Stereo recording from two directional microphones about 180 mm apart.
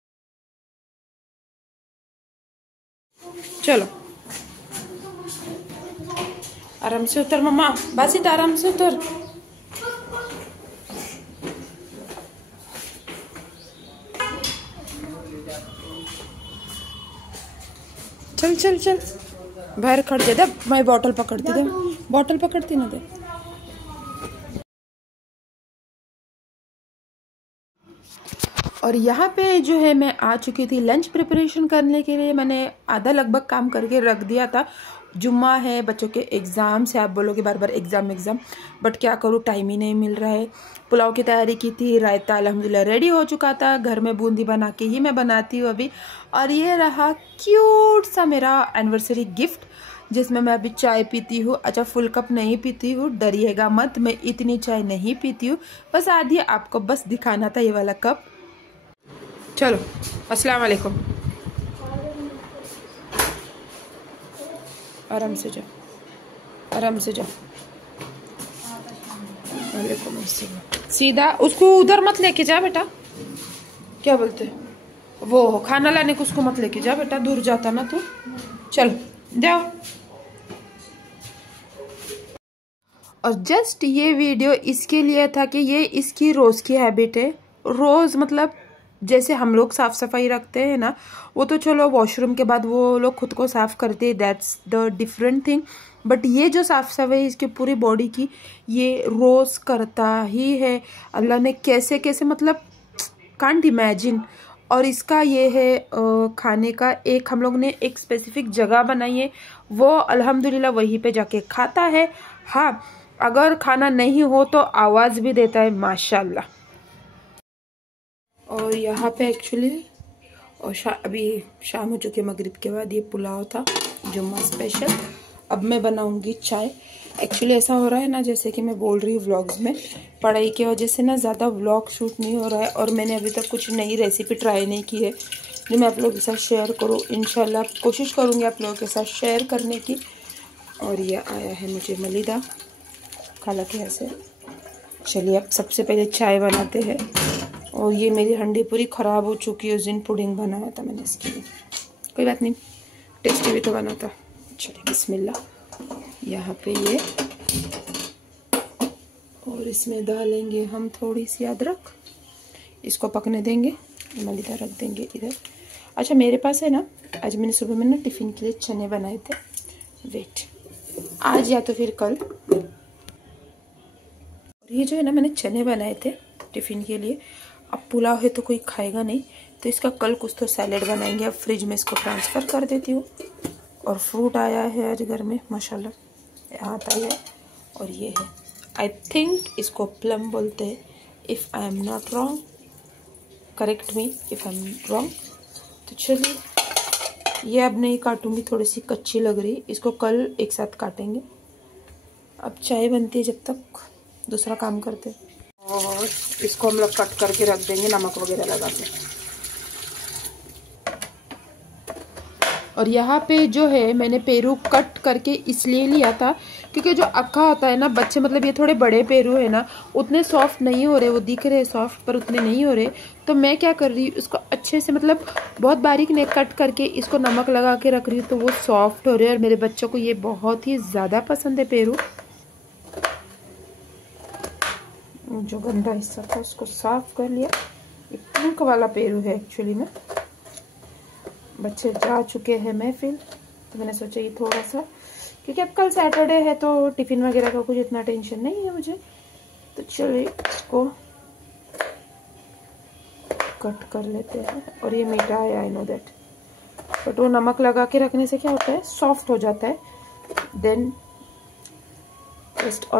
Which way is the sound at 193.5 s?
5° right (ahead or behind).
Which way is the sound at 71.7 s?
15° right (ahead or behind).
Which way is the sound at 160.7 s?
15° right (ahead or behind).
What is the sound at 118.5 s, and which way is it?
Speech, 5° right (ahead or behind).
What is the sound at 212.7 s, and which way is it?
A woman's voice, 25° left (ahead or behind).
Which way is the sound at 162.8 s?
10° right (ahead or behind).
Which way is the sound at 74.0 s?
10° left (ahead or behind).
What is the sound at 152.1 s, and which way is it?
Speech, 10° right (ahead or behind).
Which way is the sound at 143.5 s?
5° right (ahead or behind).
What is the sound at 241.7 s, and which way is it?
Speech, 20° left (ahead or behind).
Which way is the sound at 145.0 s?
15° right (ahead or behind).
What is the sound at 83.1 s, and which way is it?
A woman's voice, 20° left (ahead or behind).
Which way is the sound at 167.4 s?
10° right (ahead or behind).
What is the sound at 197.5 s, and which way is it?
Speech, 5° right (ahead or behind).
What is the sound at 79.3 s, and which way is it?
Speech, 5° right (ahead or behind).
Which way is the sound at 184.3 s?
Centre (ahead or behind).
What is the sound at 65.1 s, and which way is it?
A woman's voice, 30° right (ahead or behind).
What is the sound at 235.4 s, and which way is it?
Speech, 15° left (ahead or behind).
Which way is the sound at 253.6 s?
20° left (ahead or behind).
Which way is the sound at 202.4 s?
5° right (ahead or behind).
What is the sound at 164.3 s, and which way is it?
Speech, 5° right (ahead or behind).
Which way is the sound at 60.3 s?
Centre (ahead or behind).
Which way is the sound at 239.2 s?
15° left (ahead or behind).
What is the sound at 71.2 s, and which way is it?
Speech, 10° right (ahead or behind).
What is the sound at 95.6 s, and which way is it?
A woman's voice, 10° left (ahead or behind).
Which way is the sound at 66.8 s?
30° right (ahead or behind).